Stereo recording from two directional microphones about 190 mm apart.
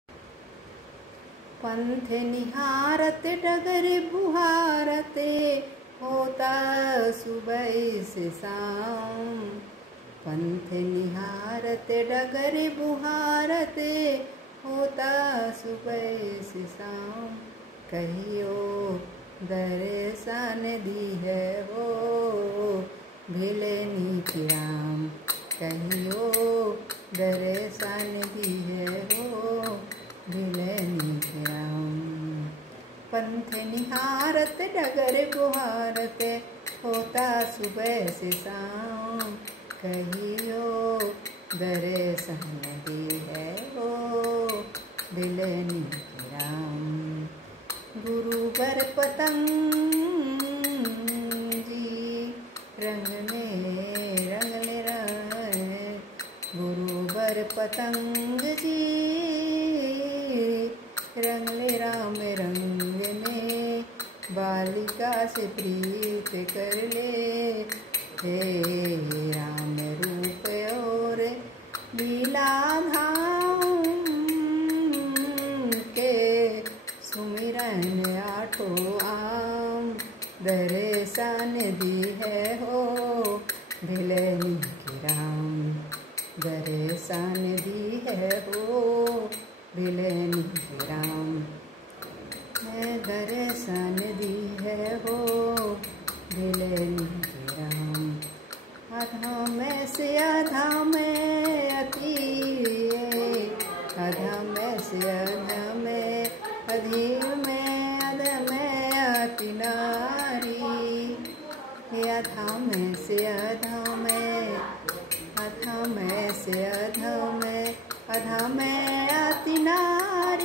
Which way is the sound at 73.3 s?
15° left (ahead or behind).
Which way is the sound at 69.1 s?
15° left (ahead or behind).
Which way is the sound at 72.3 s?
15° right (ahead or behind).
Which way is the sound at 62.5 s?
15° left (ahead or behind).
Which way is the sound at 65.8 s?
15° left (ahead or behind).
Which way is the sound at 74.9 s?
15° left (ahead or behind).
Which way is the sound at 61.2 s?
15° left (ahead or behind).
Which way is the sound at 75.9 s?
15° right (ahead or behind).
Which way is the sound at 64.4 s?
15° right (ahead or behind).